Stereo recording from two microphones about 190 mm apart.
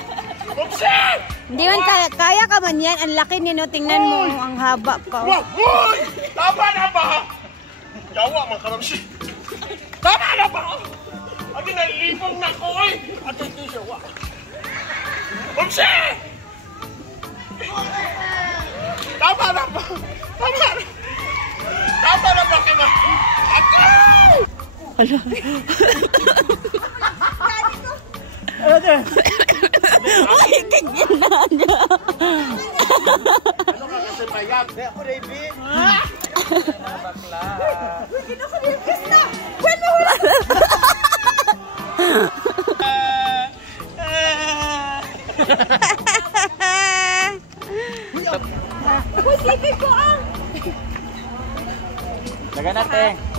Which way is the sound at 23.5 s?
65° right (ahead or behind).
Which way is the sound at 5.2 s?
15° right (ahead or behind).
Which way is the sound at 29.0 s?
45° right (ahead or behind).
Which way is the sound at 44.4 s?
5° right (ahead or behind).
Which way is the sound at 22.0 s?
30° right (ahead or behind).